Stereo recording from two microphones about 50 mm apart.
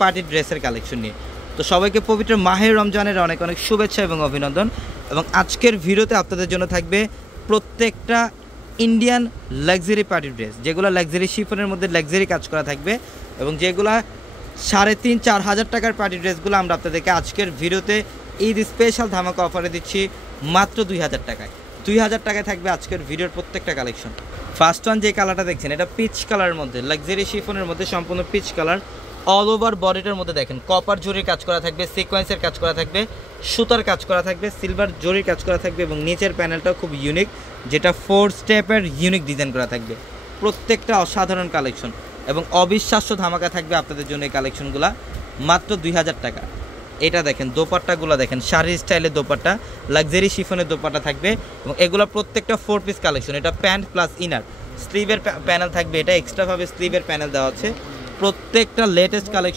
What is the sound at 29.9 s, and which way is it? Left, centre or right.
Speech, centre.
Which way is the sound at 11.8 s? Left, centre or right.
Centre.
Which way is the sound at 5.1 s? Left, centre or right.
Centre.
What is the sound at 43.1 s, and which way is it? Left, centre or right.
Speech, right.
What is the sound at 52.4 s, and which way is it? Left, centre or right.
A man's voice, centre.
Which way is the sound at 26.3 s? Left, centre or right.
Right.